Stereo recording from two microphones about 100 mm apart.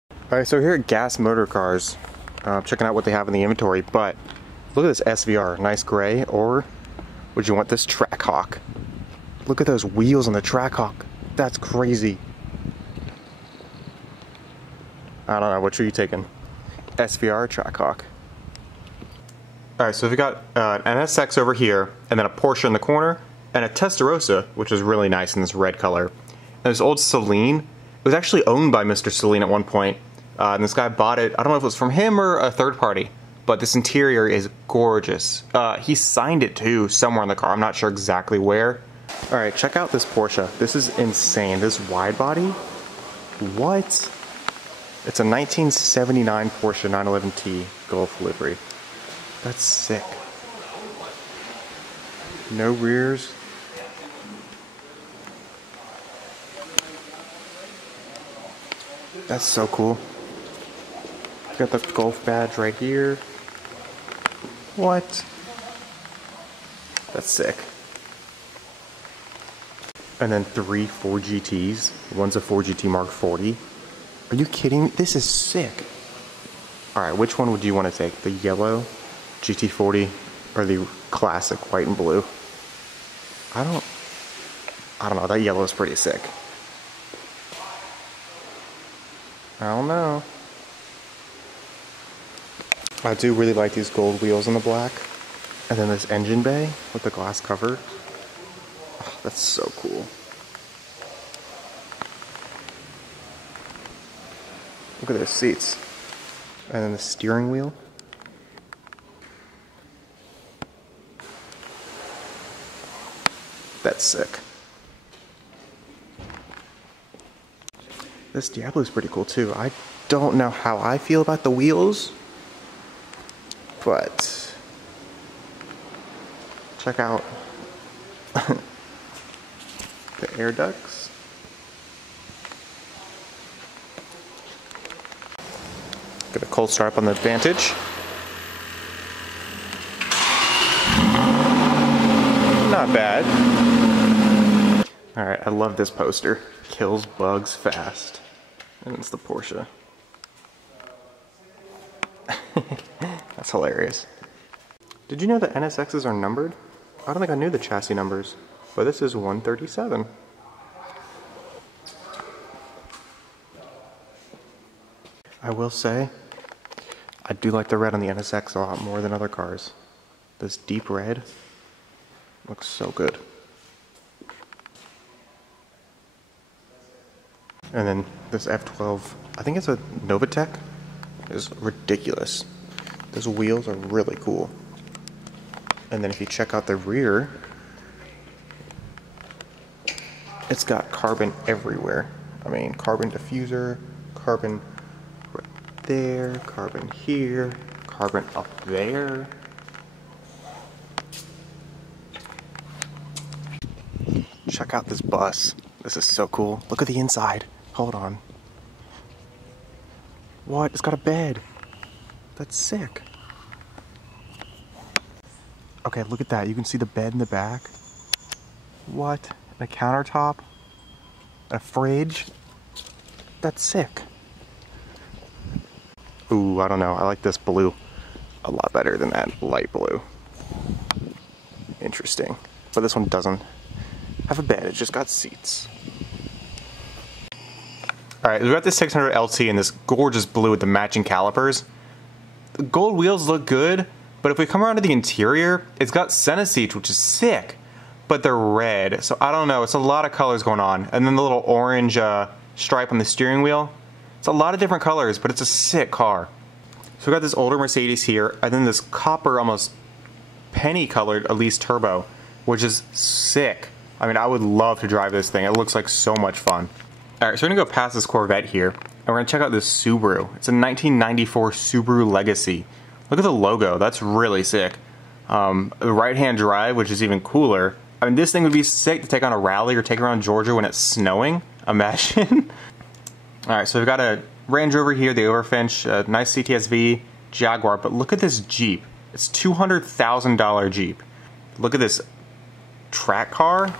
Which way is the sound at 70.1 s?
5° right (ahead or behind).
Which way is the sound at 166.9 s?
15° right (ahead or behind).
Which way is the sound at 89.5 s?
25° right (ahead or behind).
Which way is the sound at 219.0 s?
5° right (ahead or behind).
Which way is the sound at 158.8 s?
10° right (ahead or behind).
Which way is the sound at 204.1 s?
5° right (ahead or behind).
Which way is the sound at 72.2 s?
20° right (ahead or behind).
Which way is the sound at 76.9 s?
10° right (ahead or behind).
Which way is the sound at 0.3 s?
5° left (ahead or behind).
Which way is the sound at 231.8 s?
25° right (ahead or behind).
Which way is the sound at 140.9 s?
10° right (ahead or behind).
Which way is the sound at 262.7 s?
50° right (ahead or behind).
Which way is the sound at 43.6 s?
15° right (ahead or behind).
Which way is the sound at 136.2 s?
Centre (ahead or behind).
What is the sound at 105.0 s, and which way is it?
Speech, 15° left (ahead or behind).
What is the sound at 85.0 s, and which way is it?
Speech, centre (ahead or behind).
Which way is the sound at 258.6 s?
15° right (ahead or behind).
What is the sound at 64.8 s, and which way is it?
Speech, 10° left (ahead or behind).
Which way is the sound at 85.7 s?
15° right (ahead or behind).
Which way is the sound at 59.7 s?
25° right (ahead or behind).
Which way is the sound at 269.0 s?
25° left (ahead or behind).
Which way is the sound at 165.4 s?
20° right (ahead or behind).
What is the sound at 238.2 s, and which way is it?
Speech, centre (ahead or behind).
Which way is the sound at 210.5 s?
15° right (ahead or behind).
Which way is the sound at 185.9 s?
Centre (ahead or behind).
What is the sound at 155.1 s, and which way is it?
Speech, 10° right (ahead or behind).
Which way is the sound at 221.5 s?
5° right (ahead or behind).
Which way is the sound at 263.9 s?
20° right (ahead or behind).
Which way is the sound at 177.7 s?
5° right (ahead or behind).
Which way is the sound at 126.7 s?
10° right (ahead or behind).